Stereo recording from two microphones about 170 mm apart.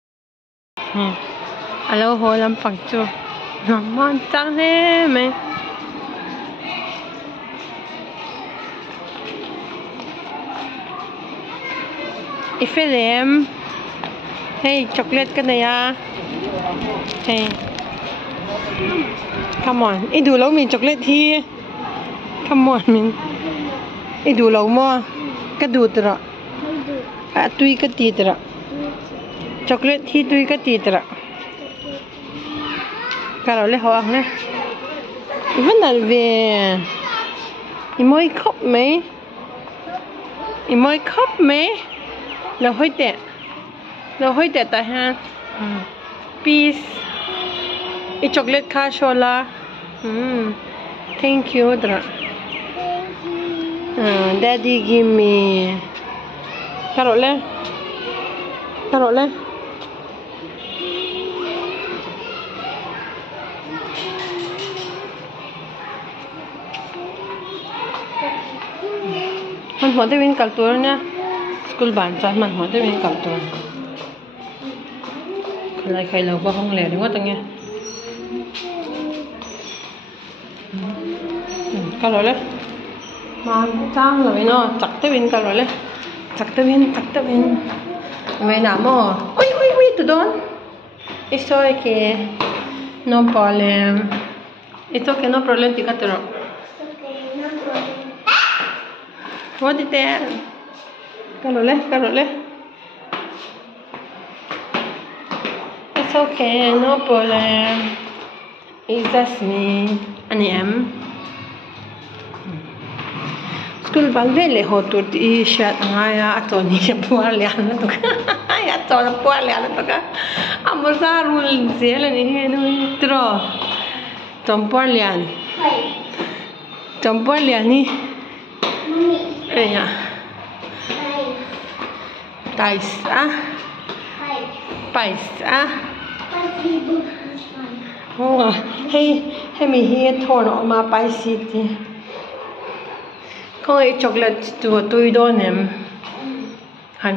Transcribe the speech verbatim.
Hmm. Alam ko lang pagto. Naman taheme. Ifilim. Hey, chocolate ka na ya. Hey. Come on. Idu lau min chocolate thi. Come on min. Idu lau mo. Ka du tra. A tui ka ti tra. Chocolate thi tui ka ti tra. Ka lau le ho ang le. Vẫn là về. I mới khóc mấy. I mới khóc mấy. Là hơi tệ. Là hơi tệ tại ha. Peace. I chocolate kha shola. Hmm. Thank you, Dra. Uh, Daddy give me. Taruh le. Taruh le. Man hode win culture na. School ban cha man hode win culture. Khai khai lau ba hong le ni wa tang nghe. Ka lo le. Ma chang lo no, chak te win ka lo le. Chak te win, chak te win. Ve na mo. Oi oi oi tu don. It's okay. No problem. It's okay, no problem ti ka tro. What is that? Ka lo le, ka lo le. It's okay, no problem. It's just me. Ani em. School ban vele ho tu ti shat ngaya atoni ya puar lian na to ka. Ya to na puar lian na to ka. Amza rul zela ni he no tro. Tom puar lian. Tom puar lian ni. Eh ya. Tais ah. Pais ah. Oh, hey, hey mi he thon o ma pai si ti. Có chocolate to tôi đó nè.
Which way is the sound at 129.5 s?
10° right (ahead or behind).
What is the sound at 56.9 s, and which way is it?
Speech, 10° right (ahead or behind).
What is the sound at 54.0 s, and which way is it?
Speech, 15° right (ahead or behind).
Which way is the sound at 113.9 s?
10° right (ahead or behind).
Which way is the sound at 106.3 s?
5° right (ahead or behind).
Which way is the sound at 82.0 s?
15° right (ahead or behind).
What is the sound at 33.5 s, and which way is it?
Speech, 15° right (ahead or behind).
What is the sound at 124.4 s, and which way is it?
A woman's voice, 20° right (ahead or behind).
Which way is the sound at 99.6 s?
5° right (ahead or behind).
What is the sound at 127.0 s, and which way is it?
A woman's voice, 15° right (ahead or behind).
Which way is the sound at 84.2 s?
15° right (ahead or behind).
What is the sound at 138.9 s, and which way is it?
A woman's voice, centre (ahead or behind).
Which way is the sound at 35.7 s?
20° right (ahead or behind).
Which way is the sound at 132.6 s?
20° right (ahead or behind).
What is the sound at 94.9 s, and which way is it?
A woman's voice, 5° right (ahead or behind).